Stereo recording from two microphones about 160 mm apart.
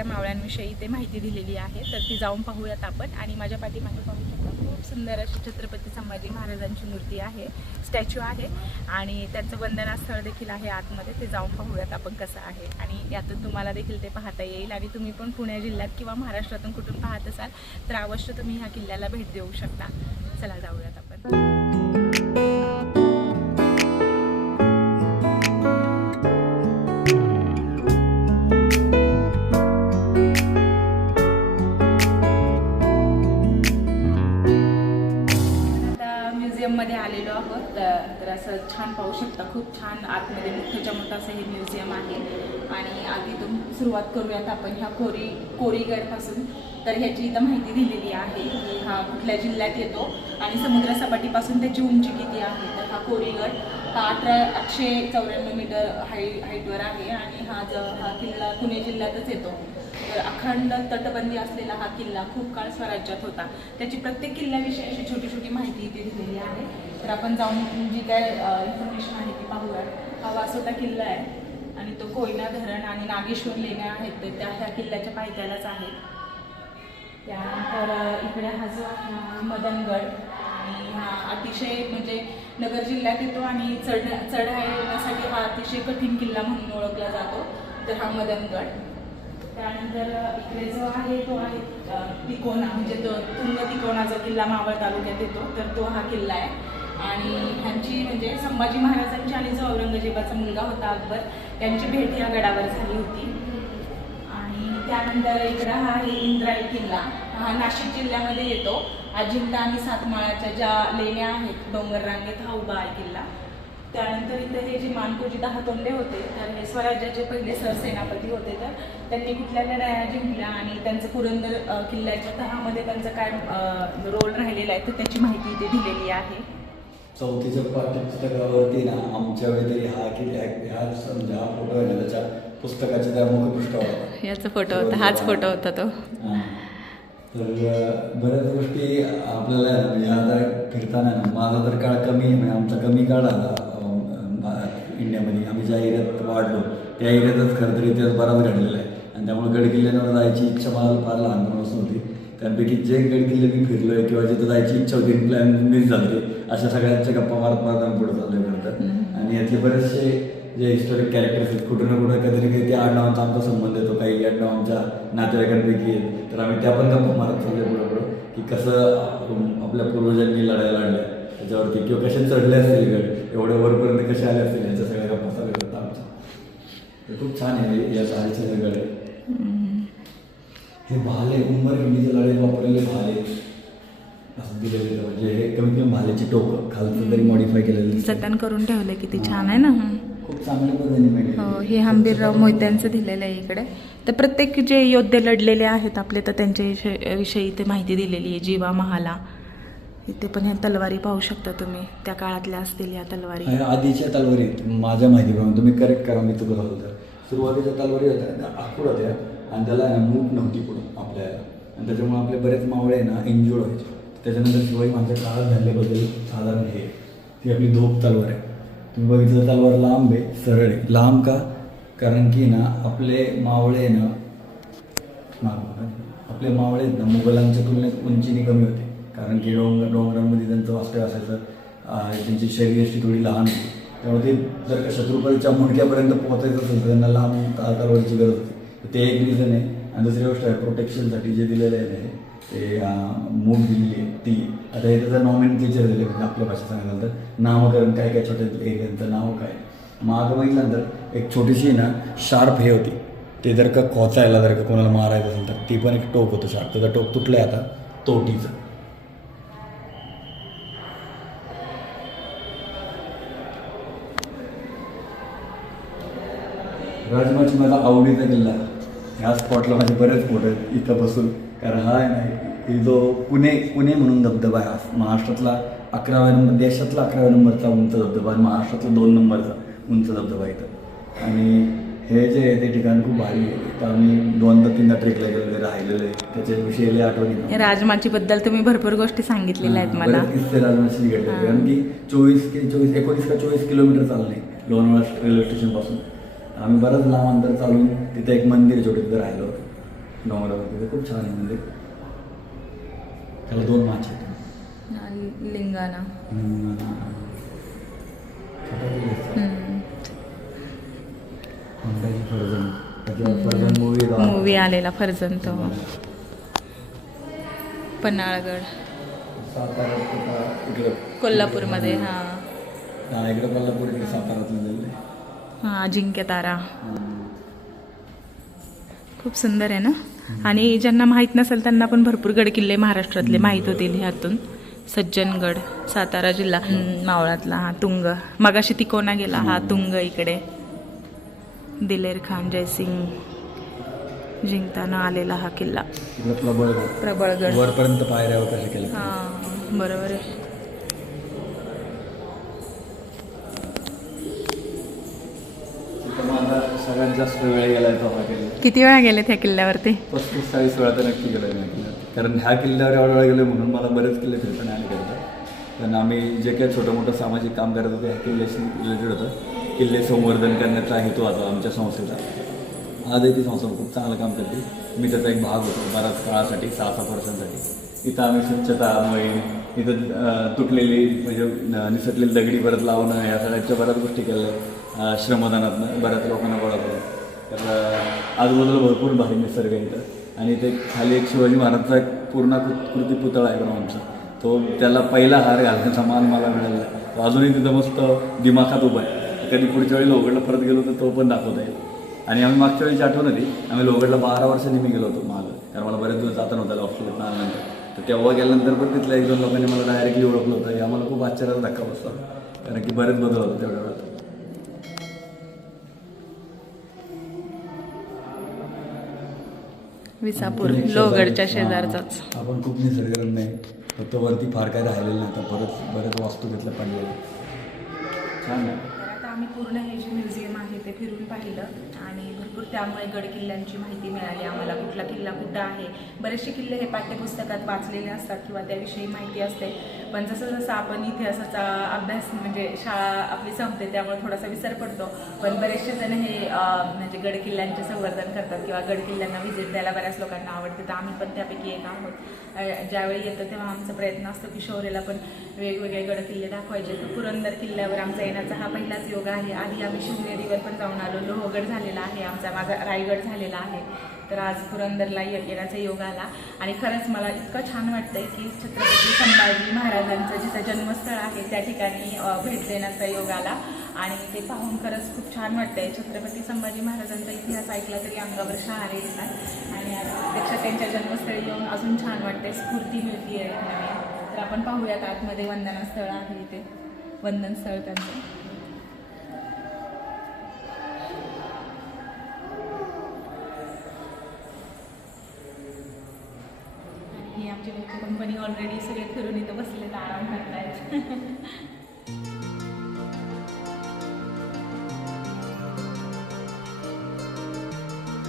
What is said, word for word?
मावळ्यांविषयी ते माहिती दिलेली आहे, तर ती जाऊन पाहूयात आपण। आणि माझ्या पाठीमागे पाहू शकता खूप सुंदर अशी छत्रपती संभाजी महाराजांची मूर्ती आहे, स्टॅच्यू आहे आणि त्यांचं वंदनास्थळ देखील आहे आतमध्ये, ते जाऊन पाहूयात आपण कसं आहे आणि यातून तुम्हाला देखील ते पाहता येईल। आणि तुम्ही पण पुणे जिल्ह्यात किंवा महाराष्ट्रातून कुठून पाहत असाल तर अवश्य तुम्ही ह्या किल्ल्याला भेट देऊ शकता। चला जाऊयात आपण। मध्ये आलेलो आहोत, तर असं छान पाहू शकता, खूप छान आतमध्ये मोठ्याच्या मोठं असं हे म्युझियम आहे। आणि आधीतून सुरुवात करूयात आपण ह्या कोरी कोरीगडपासून। तर ह्याची इथं माहिती दिलेली आहे की हा कुठल्या जिल्ह्यात येतो आणि समुद्रसपाटीपासून त्याची उंची किती आहे। तर हा कोरीगड हा अठरा आठशे चौऱ्याण्णव मीटर हाई हाईटवर आहे आणि हा ज हा किल्ला पुणे जिल्ह्यातच येतो। तर अखंड तटबंदी असलेला हा किल्ला खूप काळ स्वराज्यात होता। त्याची प्रत्येक किल्ल्याविषयी अशी छोटी छोटी माहिती इथे दिलेली आहे। तर आपण जाऊन जी काय इन्फॉर्मेशन आहे ती पाहूया। हा वासोटा किल्ला आहे आणि तो कोयना धरण आणि नागेश्वर लेण्या आहेत ते त्या ह्या किल्ल्याच्या पायथ्यालाच आहेत। त्यानंतर इकडे हा जो मदनगड आणि हा अतिशय म्हणजे नगर जिल्ह्यात येतो आणि चढ चढायसाठी हा अतिशय कठीण किल्ला म्हणून ओळखला जातो। तर हा मदनगड। त्यानंतर इकडे जो आहे तो आहे तिकोना, म्हणजे तो तुंग तिकोना जो किल्ला मावळ तालुक्यात येतो, तर तो हा किल्ला आहे। आणि ह्यांची म्हणजे संभाजी महाराजांची आणि जो औरंगजेबाचा मुलगा होता अकबर त्यांची भेट या गडावर झाली होती। आणि त्यानंतर इकडं हा आहे इंद्राई किल्ला, हा नाशिक जिल्ह्यामध्ये येतो। अजिंठा आणि सातमाळाच्या ज्या लेण्या आहेत डोंगर रांगेत हा उभा आहे किल्ला। त्यानंतर इथे हे जे मानकोजी दहा तोंडे होते तर हे स्वराज्याचे पहिले सरसेनापती होते, तर त्यांनी कुठल्या लढाया जिंकल्या आणि त्यांचं पुरंदर किल्ल्याच्या तहामध्ये त्यांचा काय रोल राहिलेला आहे तर त्याची माहिती इथे दिलेली आहे। चौथीच्या पाठ्यपुस्तकावरती ना आमच्या वेळी हा किल्ला ह्या समजा हा फोटो आहे ना त्याच्या पुस्तकाच्या त्या मुखपृष्ठावर होता, याचा फोटो होता, हाच फोटो होता तो। तर बऱ्याच गोष्टी आपल्याला म्हणजे आता फिरताना माझा तर काळ कमी म्हणजे आमचा कमी काळ आला इंडियामध्ये, आम्ही ज्या एरियात वाढलो त्या एरियातच खरं तर इतिहास बराच घडलेला आहे आणि त्यामुळे गडकिल्ल्यांवर जायची इच्छा मला फार लहानपणापासून होती। त्यापैकी जे गडकिल्ले मी फिरलो आहे किंवा जिथं जायची इच्छा होती प्लॅन मिस झाले अशा सगळ्यांच्या गप्पा मारत मारत आम्ही पुढे चाललो करतात। आणि यातले बरेचसे जे हिस्टॉरिक कॅरेक्टर्स आहेत कुठं ना कुठं कधी कधी त्या आडनावांचा आमचा संबंध येतो, काही आडनावांच्या नातेवाईकांपैकी आहेत, तर आम्ही त्या पण गप्पा मारत चाललो पुढं पुढं की कसं आपल्या पूर्वजांनी लढायला लढल्या त्याच्यावरती किंवा कसे चढले असतील गड एवढ्या वरपर्यंत कसे आले असतील ह्याच्या सगळ्या गप्पा चालू होतात आमच्या। खूप छान आहे या साडीचे गड आहे। हे भाले उंबर हिंदीच्या लढाईत वापरलेले भाले असं दिलेले, म्हणजे हे कमीत कमी भालेची टोकं खालचं तरी मॉडिफाय केलेलं जतन करून ठेवलं, किती छान आहे ना, खूप चांगल्या पद्धतीने। हो, हे हंबीरराव मोहित्यांचं दिलेलं आहे इकडे। तर प्रत्येक जे योद्धे लढलेले आहेत आपले तर त्यांच्या विषयी ते माहिती दिलेली आहे। जीवा महाला इथे पण ह्या तलवारी पाहू शकता तुम्ही, त्या काळातल्या असतील या तलवारी, आधीच्या तलवारी माझ्या माहितीप्रमाणे, तुम्ही करेक्ट करा मी तुला होतं, सुरुवातीच्या तलवारी होत्या आखूड होत्या आणि त्याला मूठ नव्हती पुढं आपल्याला आणि त्याच्यामुळे आपले बरेच मावळे ना इंजुर्ड व्हायचे। त्याच्यानंतर शिवाजी माझ्या काळात झाल्याबद्दल साधारण हे ती आपली धोप तलवार आहे। तुम्ही बघितलं तलवार लांब आहे, सरळ आहे। लांब का? कारण की ना आपले मावळे ना आपले मावळे ना मुघलांच्या तुलनेत उंचीने कमी होते, कारण की डोंगर डोंगरांमध्ये त्यांचं वास्तव्य असायचं, त्यांची शरीरयष्टी थोडी लहान होती, त्यामुळे ते जर का शत्रुपतीच्या मुंडक्यापर्यंत पोहोचायचं असेल तर त्यांना लांब तलवारीची गरज होती। ते एक रिझन आहे। आणि दुसरी गोष्ट आहे प्रोटेक्शनसाठी जे दिलेलं आहे ते मूठ दिलेली आहे ती, आता हे त्याचं नॉमेनक्लेचर दिलं म्हणजे आपल्या भाषेत सांगायचं तर नामकरण काय काय छोट्या एरियांचं नाव काय। मागं बघितल्यानंतर एक छोटीशी ना शार्प हे होती, ते जर का खोचायला जर का कोणाला मारायचं असेल तर ती पण एक टोक होतं शार्प, त्याचा टोक तुटलं आहे आता तोटीचं, राजमाची माझा आवडीचा किल्ला. ह्या स्पॉटला माझे बरेच फोटो आहेत इथं बसून, कारण हा आहे ना ही जो पुणे पुणे म्हणून धबधबा आहे, हा महाराष्ट्रातला अकराव्या नंबर देशातला अकराव्या नंबरचा उंच धबधबा आणि महाराष्ट्रातला दोन नंबरचा उंच धबधबा इथं. आणि हे जे आहे ते ठिकाण खूप भारी आहे. तर आम्ही दोनदा तीनदा ट्रेकला गेलेले राहिलेले, त्याच्याविषयी आठवणी. राजमाची बद्दल तुम्ही भरपूर गोष्टी सांगितलेल्या आहेत मला. राजमाची घेतले कारण की चोवीस चोवीस एकोणीस का चोवीस किलोमीटर चालणे लोणावळा रेल्वे स्टेशनपासून. आम्ही बरंच लांब अंतर चालून तिथे एक मंदिर छोटे तिथं राहिलो होतो डोंगरावरती. खूप छान आहे मंदिर. त्याला दोन माचे लिंगाणा. मूवी आलेला फर्जन तो. पन्हाळगड कोल्हापूरमध्ये. हा इकडे कोल्हापूर इकडे साताऱ्यात. हा अजिंक्य तारा खूप सुंदर आहे ना. आणि ज्यांना माहीत नसेल त्यांना पण भरपूर गड किल्ले महाराष्ट्रातले माहीत होतील ह्यातून. सज्जनगड सातारा जिल्हा मावळातला. हा तुंग मगाशी तिकोना गेला. हा तुंग इकडे. दिलेर खान जयसिंग जिंकताना आलेला हा किल्ला. प्रबळगड वरपर्यंत पायऱ्या वगैरे केल्या. हा बरोबर आहे. सगळ्यात जास्त वेळ गेला तो हा किल्ला. किती वेळा गेलेत ह्या किल्ल्यावरती? पस्तीस चाळीस वेळा तर नक्की गेलो मी किल्ल्यात. कारण ह्या किल्ल्यावर एवढा वेळा गेलो म्हणून मला बरेच किल्ले फिरताना आले करतात. कारण आम्ही जे काही छोटं मोठं सामाजिक काम करत होतो ह्या किल्ल्याशी रिलेटेड होतं. किल्ले संवर्धन करण्याचा हेतू होता आमच्या संस्थेचा. आजही ती संस्था खूप चांगलं काम करते. मी त्याचा एक भाग होतो बऱ्याच काळासाठी, सहा सात वर्षांसाठी. इथं आम्ही स्वच्छता मोहीम, इथं तुटलेली म्हणजे निसटलेली दगडी परत लावणं, या सगळ्याच्या बऱ्याच गोष्टी केल्या. श्रमदानातनं बऱ्याच लोकांना गोळा केलं. तर आजूबाजूला भरपूर भारी निसर्ग आहे इथं. आणि ते खाली एक शिवाजी महाराजचा एक पूर्णाकृती पुतळा आहे आमचा. तो त्याला पहिला हार घालण्याचा मान मला मिळाला. तो अजूनही तिथं मस्त दिमाखात उभा आहे. कधी पुढच्या वेळी लोहगडला परत गेलो तर तो पण दाखवता येईल. आणि आम्ही मागच्या वेळीची आठवण होती, आम्ही लोहगडला बारा वर्षांनी मी गेलो होतो मागं, कारण मला बरेच दिवस जाता नव्हता ऑफिसला आल्यानंतर. तर तेव्हा गेल्यानंतर पण तिथल्या एक दोन लोकांनी मला डायरेक्टली ओळखलं होतं. हे आम्हाला खूप आश्चर्याचा धक्का बसला, कारण की बरेच बदल होता तेवढ्या वेळात. विसापूर लोहगडच्या शेजारचाच. आपण खूप निसर्गरम्य आहे. फक्त वरती फार काय राहिलेलं नाही. आता परत बरेच वास्तू घेतलं पडलेलं. छान आहे. आता आम्ही पूर्ण हे जे म्युझियम आहे ते फिरून पाहिलं आणि भरपूर त्यामुळे गड किल्ल्यांची माहिती मिळाली आम्हाला. कुठला किल्ला कुठं आहे. बरेचसे किल्ले हे पाठ्यपुस्तकात वाचलेले असतात किंवा त्याविषयी माहिती असते, पण जसं जसं आपण इतिहासाचा अभ्यास म्हणजे शाळा आपली संपते त्यामुळे थोडासा विसर पडतो. पण बरेचसे जण हे म्हणजे गड किल्ल्यांचे संवर्धन करतात किंवा गड किल्ल्यांना व्हिजिट द्यायला बऱ्याच लोकांना आवडते. तर आम्ही पण त्यापैकी एक आहोत. ज्यावेळी येतं तेव्हा आमचा प्रयत्न असतो की शौर्याला पण वेगवेगळे गड किल्ले दाखवायचे. तर पुरंदर किल्ल्यावर आमचा येण्याचा हा पहिलाच योग आहे. आधी आम्ही शिवनेरीवर पण जाऊन आलो. लोहगड झालेला आहे आमचा, माझा रायगड झालेला आहे. तर आज पुरंदरला येण्याचा योग आला आणि खरंच मला इतकं छान वाटतंय की छत्रपती संभाजी महाराजांचं जिथं जन्मस्थळ आहे त्या ठिकाणी भेट देण्याचा योग आला आणि ते पाहून खरंच खूप छान वाटतंय. छत्रपती संभाजी महाराजांचा इतिहास ऐकला तरी अंगावर शहारे येतात आणि प्रत्यक्ष त्यांच्या जन्मस्थळी येऊन अजून छान वाटतंय. स्फूर्ती मिळते आहे. तर आपण पाहूयात आतमध्ये वंदनास्थळ आहे, इथे वंदनस्थळ त्यांचं. ही आमची मोठी कंपनी ऑलरेडी सगळे फिरून इथं बसलेलं आराम करतायत.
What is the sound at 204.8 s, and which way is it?
A man's voice, 40° right (ahead or behind).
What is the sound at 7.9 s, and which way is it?
Speech, 15° left (ahead or behind).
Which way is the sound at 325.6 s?
25° left (ahead or behind).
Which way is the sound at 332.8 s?
10° right (ahead or behind).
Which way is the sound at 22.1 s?
Centre (ahead or behind).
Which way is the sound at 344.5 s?
15° left (ahead or behind).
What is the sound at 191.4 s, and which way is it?
A woman's voice, 5° left (ahead or behind).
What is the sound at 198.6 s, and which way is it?
A woman's voice, 10° right (ahead or behind).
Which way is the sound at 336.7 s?
30° left (ahead or behind).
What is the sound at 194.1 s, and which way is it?
A woman's voice, 30° left (ahead or behind).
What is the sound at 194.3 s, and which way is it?
A woman's voice, 15° left (ahead or behind).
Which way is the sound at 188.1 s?
10° left (ahead or behind).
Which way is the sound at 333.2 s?
10° left (ahead or behind).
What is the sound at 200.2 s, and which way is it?
A woman's voice, 20° left (ahead or behind).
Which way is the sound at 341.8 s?
10° left (ahead or behind).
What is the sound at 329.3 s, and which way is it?
Speech, 5° left (ahead or behind).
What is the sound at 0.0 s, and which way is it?
A woman's voice, centre (ahead or behind).